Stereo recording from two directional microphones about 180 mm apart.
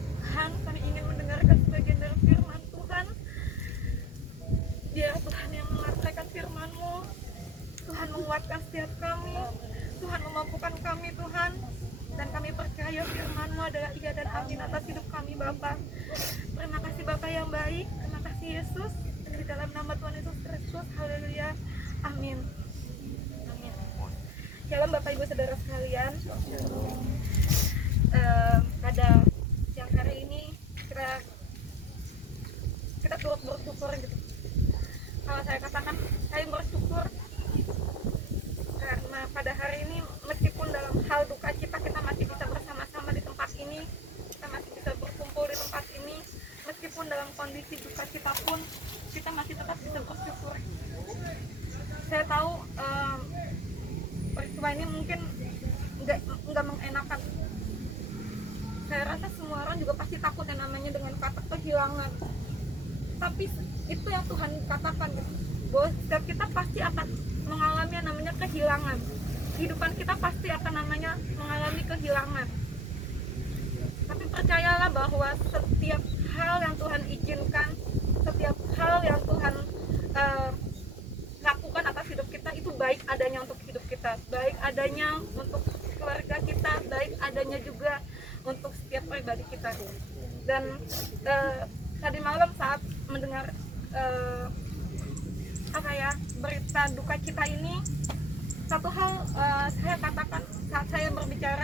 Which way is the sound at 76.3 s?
Centre (ahead or behind).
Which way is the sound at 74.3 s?
Centre (ahead or behind).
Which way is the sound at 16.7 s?
5° right (ahead or behind).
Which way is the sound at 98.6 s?
15° right (ahead or behind).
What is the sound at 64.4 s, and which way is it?
Speech, 25° right (ahead or behind).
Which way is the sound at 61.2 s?
15° right (ahead or behind).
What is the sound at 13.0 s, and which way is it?
Vehicle, 10° right (ahead or behind).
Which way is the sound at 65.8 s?
10° right (ahead or behind).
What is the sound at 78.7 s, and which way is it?
Speech, centre (ahead or behind).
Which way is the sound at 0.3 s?
15° right (ahead or behind).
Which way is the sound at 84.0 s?
Centre (ahead or behind).